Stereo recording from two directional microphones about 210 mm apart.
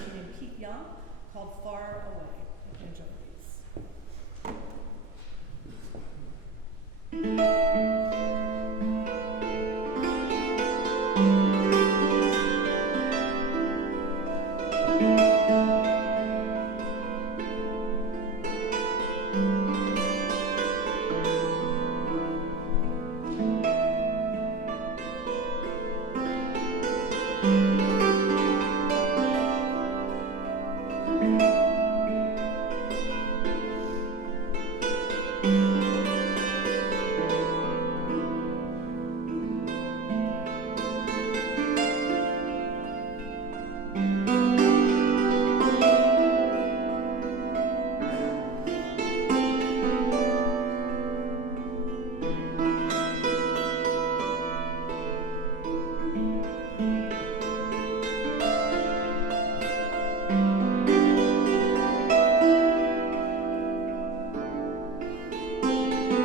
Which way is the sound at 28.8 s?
35° right (ahead or behind).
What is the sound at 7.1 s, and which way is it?
Music, 40° right (ahead or behind).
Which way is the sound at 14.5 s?
35° right (ahead or behind).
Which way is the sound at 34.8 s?
40° right (ahead or behind).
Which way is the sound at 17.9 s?
40° right (ahead or behind).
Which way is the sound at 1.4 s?
40° right (ahead or behind).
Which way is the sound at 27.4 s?
40° right (ahead or behind).